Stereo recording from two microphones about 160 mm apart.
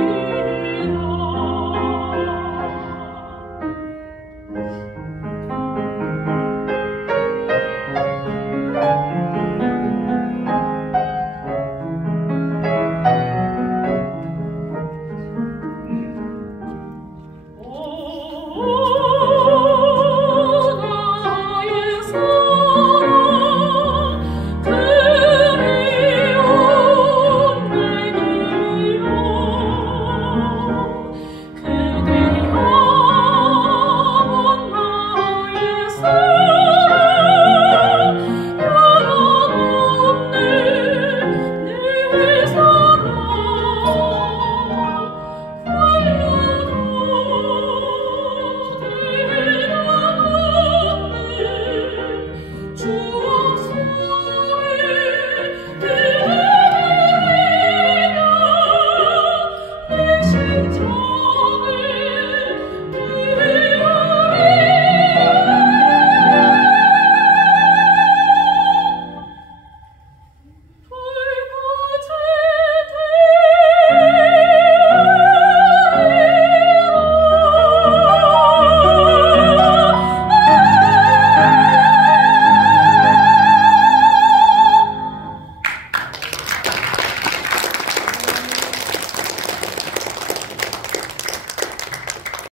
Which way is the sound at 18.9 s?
Centre (ahead or behind).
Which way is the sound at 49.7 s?
40° right (ahead or behind).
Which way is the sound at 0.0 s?
Centre (ahead or behind).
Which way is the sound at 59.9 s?
40° right (ahead or behind).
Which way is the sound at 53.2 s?
40° right (ahead or behind).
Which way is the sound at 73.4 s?
Centre (ahead or behind).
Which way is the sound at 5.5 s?
Centre (ahead or behind).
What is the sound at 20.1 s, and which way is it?
Music, centre (ahead or behind).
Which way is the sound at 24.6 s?
5° right (ahead or behind).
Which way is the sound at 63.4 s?
40° right (ahead or behind).